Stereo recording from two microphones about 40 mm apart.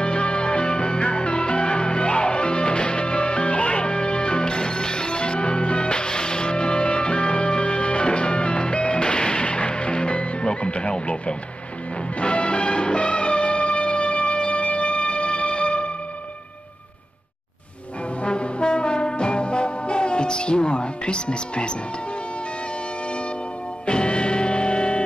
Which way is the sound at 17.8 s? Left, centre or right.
Left.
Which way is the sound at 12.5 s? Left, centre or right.
Left.